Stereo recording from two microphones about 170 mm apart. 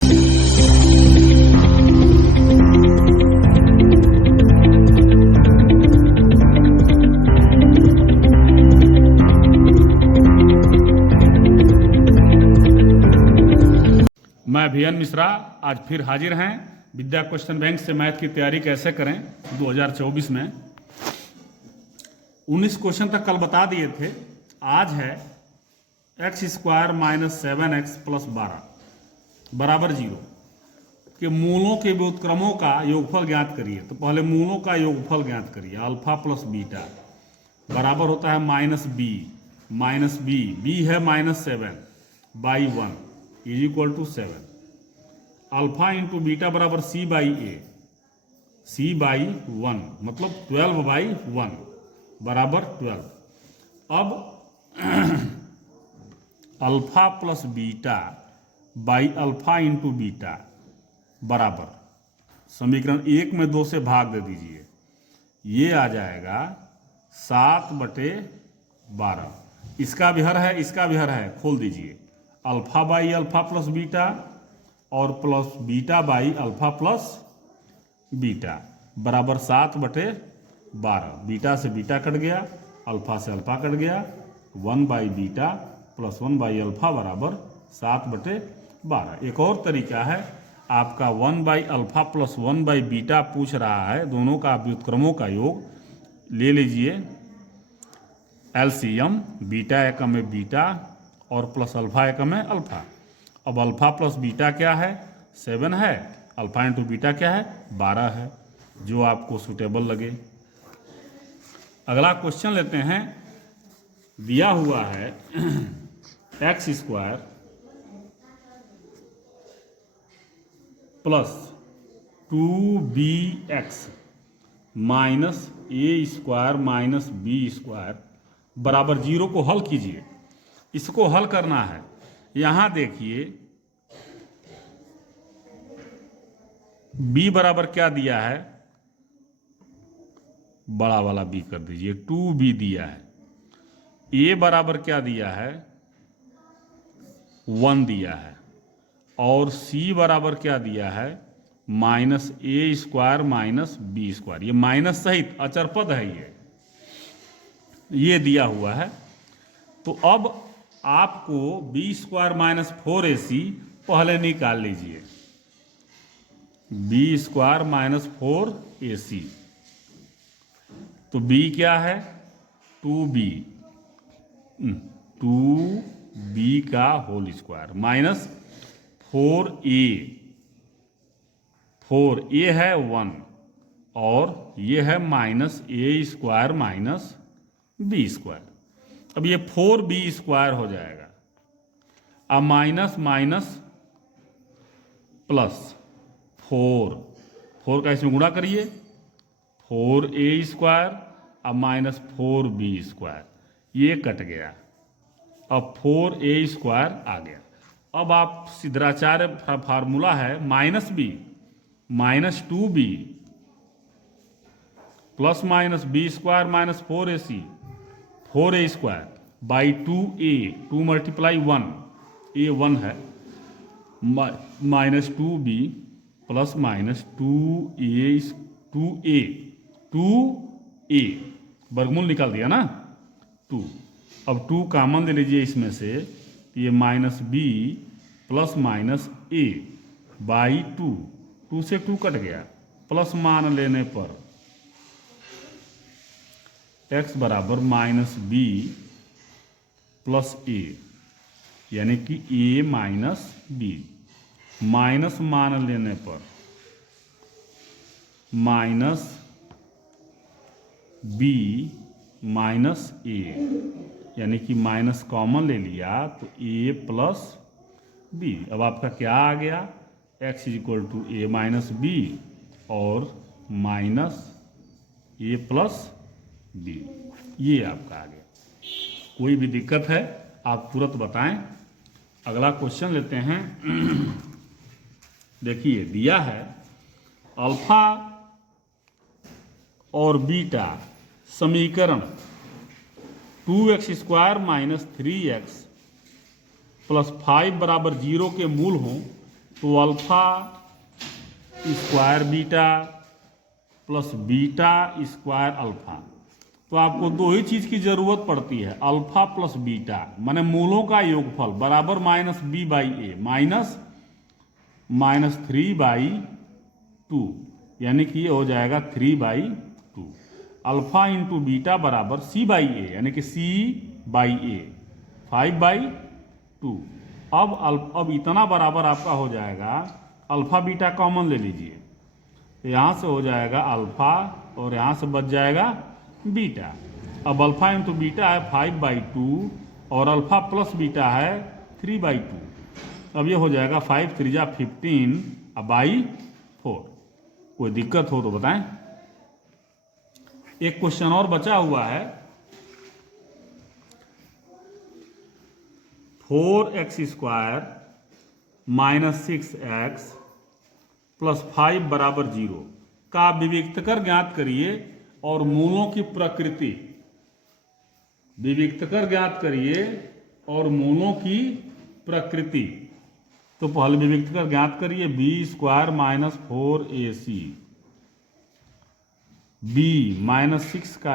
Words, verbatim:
मैं अभियान मिश्रा आज फिर हाजिर हैं विद्या क्वेश्चन बैंक से मैथ की तैयारी कैसे करें दो हज़ार चौबीस में। उन्नीस क्वेश्चन तक कल बता दिए थे। आज है x square minus seven x plus बारह बराबर जीरो के मूलों के व्युत्क्रमों का योगफल ज्ञात करिए। तो पहले मूलों का योगफल ज्ञात करिए। अल्फा प्लस बीटा बराबर होता है minus B minus B B है minus seven by one is equal to seven. Alpha into beta बराबर सी by A C by one मतलब ट्वेल्व बाई वन बराबर ट्वेल्व। अब alpha plus beta by alpha into beta बराबर समीकरण एक में दो से भाग दे दीजिए। ये आ जाएगा सात बटे बारह। इसका भी हर है इसका भी हर है, खोल दीजिए। Alpha by alpha plus beta और plus beta by alpha plus beta बराबर सात बटे बारह। बीटा से बीटा कट गया, अल्फा से अल्फा कट गया। One by beta plus one by alpha बराबर सात बटे बारह। एक और तरीका है आपका one by alpha plus one by beta पूछ रहा है, दोनों का व्युत्क्रमों का योग ले लीजिए। एलसीएम बीटा एकम में बीटा और प्लस अल्फा एकम में अल्फा। अब अल्फा प्लस बीटा क्या है, सेवन है। अल्फा इंटू बीटा क्या है, बारह है, जो आपको सूटेबल लगे। अगला क्वेश्चन लेते हैं। दिया हुआ है x square plus to be x minus A square minus B square बराबर जीरो को हल कीजिए। इसको हल करना है। यहां देखिए b बराबर क्या दिया है, बड़ा वाला b कर दीजिए, टू बी दिया है। a बराबर क्या दिया है, वन दिया है। और c बराबर क्या दिया है, माइनस ए स्क्वायर माइनस बी स्क्वायर। ये माइनस सहित अचर पद है, ये ये दिया हुआ है। तो अब आपको बी स्क्वायर माइनस फोर ए सी पहले निकाल लीजिए। बी स्क्वायर माइनस फोर ए सी, तो b क्या है, टू बी टू बी का होल स्क्वायर माइनस फोर ए फोर ए है वन और ये है माइनस ए स्क्वायर माइनस बी स्क्वायर। अब ये फोर बी स्क्वायर हो जाएगा। अब minus minus plus four, four का इसमें गुणा करिए, फोर ए स्क्वायर अब माइनस फोर बी स्क्वायर, ये कट गया, अब फोर ए स्क्वायर आ गया। अब आप सिद्धाचार्य फार्मूला है minus B minus to be plus minus B square minus four A C, four A square by two A, to multiply one, A one है, minus to be plus minus two A, to A, to ए, वर्गमूल निकाल दिया ना, to. अब two common ले लीजिए इसमें से, ये minus B plus minus A by two, to से टू कट गया, प्लस मान लेने पर x बराबर माइनस बी प्लस ए, यानी कि a माइनस बी, माइनस मान लेने पर माइनस बी माइनस ए, यानी कि माइनस कॉमन ले लिया तो a प्लस बी। अब आपका क्या आ गया, x is equal to A minus B और माइनस ए प्लस बी, ये आपका आ गया। कोई भी दिक्कत है आप तुरंत बताएं। अगला क्वेश्चन लेते हैं। देखिए दिया है अल्फा और बीटा समीकरण to x square minus three x plus five बराबर जीरो के मूल हों तो alpha square beta plus beta square alpha. तो आपको दो ही चीज़ की ज़रूरत पड़ती है, अल्फा प्लस बीटा, माने मूलों का योगफल बराबर minus B by A, minus minus three by two, यानी कि ये हो जाएगा three by two. Alpha into beta बराबर सी बाई ए, यानी कि सी by A, five by two. अब अब इतना बराबर आपका हो जाएगा, अल्फा बीटा कॉमन ले लीजिए, तो यहाँ से हो जाएगा अल्फा और यहाँ से बच जाएगा बीटा। अब अल्फा इंटू बीटा है फाइव बाई टू और अल्फा प्लस बीटा है थ्री बाई टू। अब ये हो जाएगा फाइव थ्री जा फिफ्टीन अब बाई फोर। कोई दिक्कत हो तो बताएं। एक क्वेश्चन और बचा हुआ है, four x square minus six x plus five बराबर जीरो का विविक्तकर ज्ञात करिए और मूलों की प्रकृति, विविक्तकर ज्ञात करिए और मूलों की प्रकृति। तो पहले विविक्तकर ज्ञात करिए, बी स्क्वायर माइनस फोर ए सी, बी माइनस सिक्स का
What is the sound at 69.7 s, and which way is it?
A man's voice, 60° right (ahead or behind).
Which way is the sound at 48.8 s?
60° right (ahead or behind).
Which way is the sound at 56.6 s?
60° right (ahead or behind).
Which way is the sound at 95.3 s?
65° right (ahead or behind).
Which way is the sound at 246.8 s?
55° right (ahead or behind).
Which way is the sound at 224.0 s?
55° right (ahead or behind).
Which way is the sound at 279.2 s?
60° right (ahead or behind).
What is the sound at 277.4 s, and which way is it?
A man's voice, 55° right (ahead or behind).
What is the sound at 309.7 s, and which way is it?
A man's voice, 45° right (ahead or behind).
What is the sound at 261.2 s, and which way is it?
Speech, 50° right (ahead or behind).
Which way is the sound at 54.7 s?
55° right (ahead or behind).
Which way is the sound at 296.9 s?
40° right (ahead or behind).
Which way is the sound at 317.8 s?
40° right (ahead or behind).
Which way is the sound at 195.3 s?
60° right (ahead or behind).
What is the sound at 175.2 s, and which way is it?
A man's voice, 55° right (ahead or behind).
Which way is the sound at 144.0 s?
70° right (ahead or behind).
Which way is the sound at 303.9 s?
45° right (ahead or behind).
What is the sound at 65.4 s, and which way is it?
A man's voice, 60° right (ahead or behind).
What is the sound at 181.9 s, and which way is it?
A man's voice, 55° right (ahead or behind).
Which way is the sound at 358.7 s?
30° right (ahead or behind).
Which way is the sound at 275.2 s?
50° right (ahead or behind).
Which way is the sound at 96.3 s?
65° right (ahead or behind).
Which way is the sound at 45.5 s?
55° right (ahead or behind).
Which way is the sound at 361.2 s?
30° right (ahead or behind).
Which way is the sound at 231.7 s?
50° right (ahead or behind).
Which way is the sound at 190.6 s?
60° right (ahead or behind).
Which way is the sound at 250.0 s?
55° right (ahead or behind).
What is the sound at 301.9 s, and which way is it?
A man's voice, 60° right (ahead or behind).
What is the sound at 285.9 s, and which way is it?
A man's voice, 40° right (ahead or behind).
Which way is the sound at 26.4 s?
60° right (ahead or behind).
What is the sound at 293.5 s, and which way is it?
A man's voice, 40° right (ahead or behind).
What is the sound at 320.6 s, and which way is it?
A man's voice, 40° right (ahead or behind).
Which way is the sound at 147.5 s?
80° right.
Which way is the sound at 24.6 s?
65° right (ahead or behind).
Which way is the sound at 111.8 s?
60° right (ahead or behind).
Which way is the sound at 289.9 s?
30° right (ahead or behind).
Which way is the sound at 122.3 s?
55° right (ahead or behind).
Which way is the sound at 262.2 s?
50° right (ahead or behind).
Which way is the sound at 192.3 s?
60° right (ahead or behind).